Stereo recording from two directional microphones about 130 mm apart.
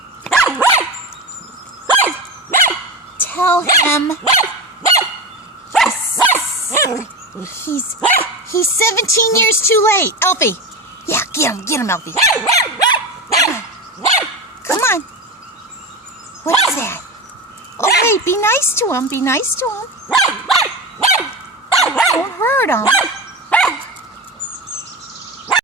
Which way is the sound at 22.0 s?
20° left (ahead or behind).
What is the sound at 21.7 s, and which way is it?
Dog, centre (ahead or behind).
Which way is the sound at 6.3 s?
20° left (ahead or behind).